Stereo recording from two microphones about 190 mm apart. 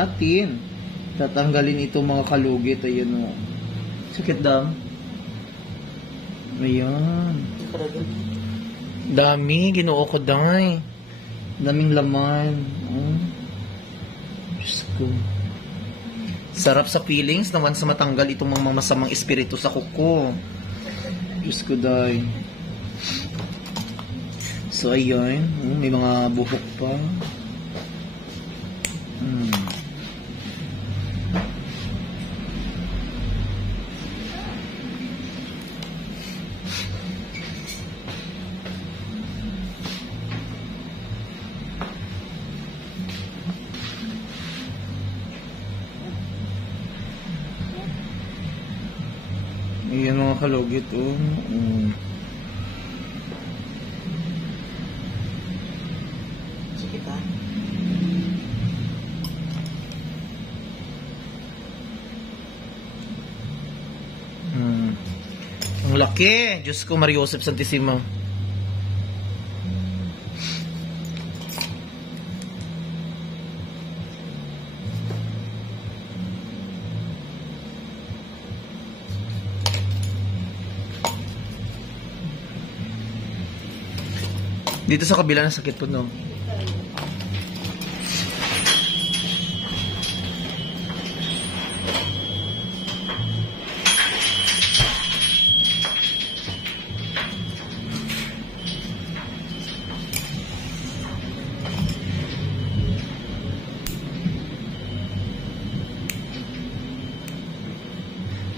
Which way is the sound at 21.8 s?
45° left (ahead or behind).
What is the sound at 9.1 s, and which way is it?
Speech, 45° left (ahead or behind).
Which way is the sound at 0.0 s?
45° left (ahead or behind).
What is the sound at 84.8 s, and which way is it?
Speech, 55° left (ahead or behind).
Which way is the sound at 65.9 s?
50° left (ahead or behind).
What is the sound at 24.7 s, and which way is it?
Speech, 50° left (ahead or behind).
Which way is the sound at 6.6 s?
50° left (ahead or behind).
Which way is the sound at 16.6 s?
55° left (ahead or behind).